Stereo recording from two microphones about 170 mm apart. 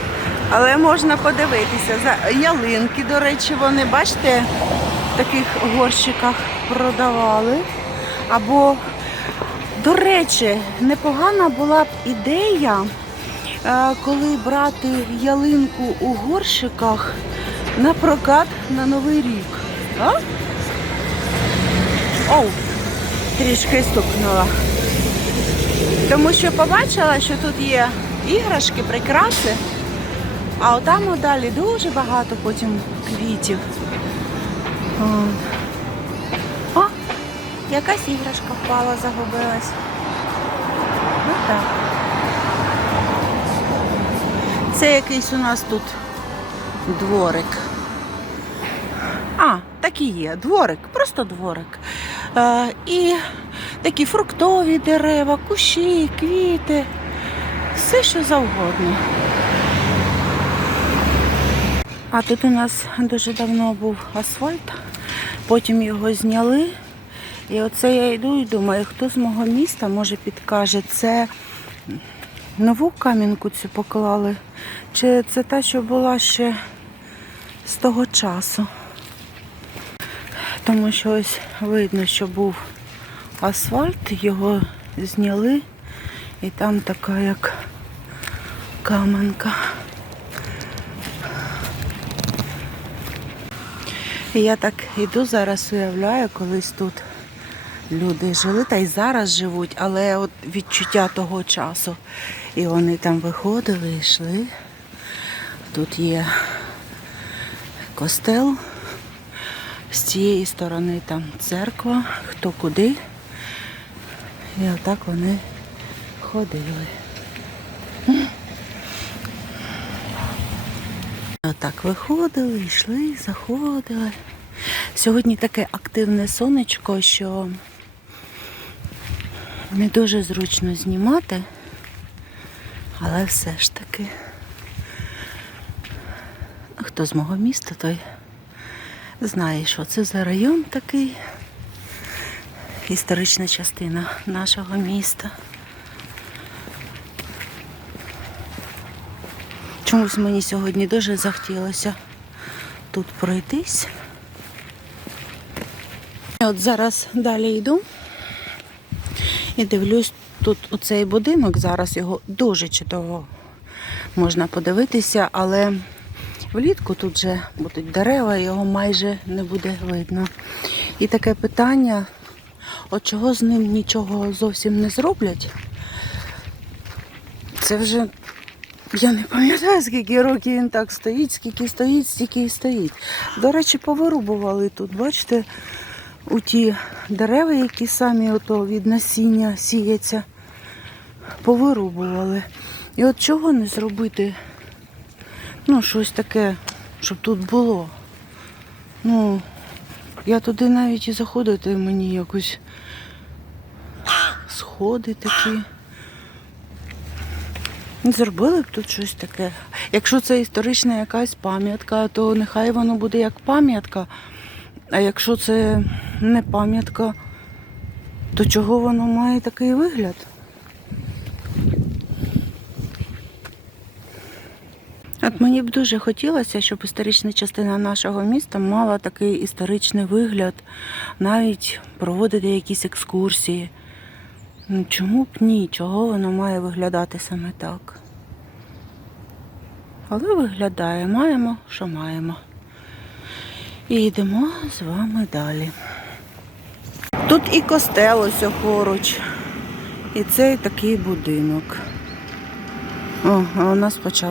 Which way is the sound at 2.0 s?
5° left (ahead or behind).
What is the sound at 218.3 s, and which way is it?
Speech, 10° left (ahead or behind).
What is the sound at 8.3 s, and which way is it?
Speech, 20° left (ahead or behind).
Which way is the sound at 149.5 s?
Centre (ahead or behind).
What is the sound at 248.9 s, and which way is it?
Speech, 10° left (ahead or behind).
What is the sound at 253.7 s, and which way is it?
Speech, 20° left (ahead or behind).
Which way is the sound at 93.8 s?
5° left (ahead or behind).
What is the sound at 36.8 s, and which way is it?
Music, centre (ahead or behind).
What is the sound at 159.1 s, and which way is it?
Speech, 25° left (ahead or behind).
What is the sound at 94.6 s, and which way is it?
Speech, 10° left (ahead or behind).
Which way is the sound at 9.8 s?
10° left (ahead or behind).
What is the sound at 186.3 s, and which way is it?
Speech, 15° left (ahead or behind).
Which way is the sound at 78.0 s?
15° left (ahead or behind).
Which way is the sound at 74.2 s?
10° left (ahead or behind).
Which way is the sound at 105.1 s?
25° left (ahead or behind).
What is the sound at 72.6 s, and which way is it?
Speech, 5° left (ahead or behind).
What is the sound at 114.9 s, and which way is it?
Speech, 20° right (ahead or behind).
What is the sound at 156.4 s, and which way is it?
A woman's voice, 30° left (ahead or behind).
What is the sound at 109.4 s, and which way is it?
Speech, 5° left (ahead or behind).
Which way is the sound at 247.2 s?
15° left (ahead or behind).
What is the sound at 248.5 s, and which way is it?
Speech, 35° left (ahead or behind).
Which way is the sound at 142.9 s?
10° left (ahead or behind).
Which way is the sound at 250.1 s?
10° left (ahead or behind).